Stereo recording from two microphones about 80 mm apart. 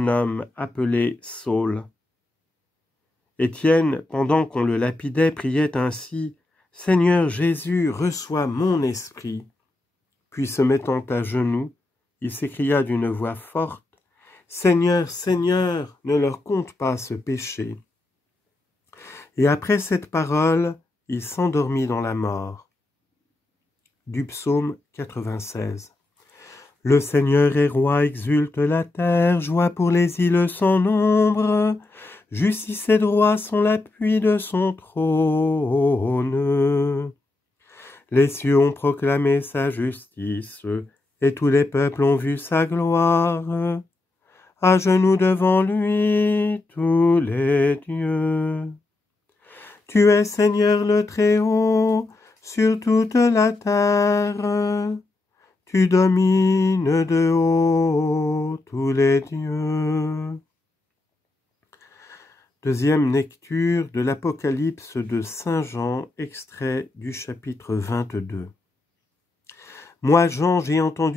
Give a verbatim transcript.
un homme appelé Saul. Étienne, pendant qu'on le lapidait, priait ainsi, « Seigneur Jésus, reçois mon esprit ». Puis se mettant à genoux, il s'écria d'une voix forte, « Seigneur, Seigneur, ne leur compte pas ce péché. » Et après cette parole, il s'endormit dans la mort. Du psaume quatre-vingt-seize. Le Seigneur est roi, exulte la terre, joie pour les îles sans nombre. Justice et droit sont l'appui de son trône. Les cieux ont proclamé sa justice, et tous les peuples ont vu sa gloire. À genoux devant lui, tous les dieux. Tu es Seigneur le Très-Haut, sur toute la terre. Tu domines de haut tous les dieux. Deuxième lecture de l'Apocalypse de Saint Jean, extrait du chapitre vingt-deux. Moi, Jean, j'ai entendu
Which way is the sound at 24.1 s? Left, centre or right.
Left.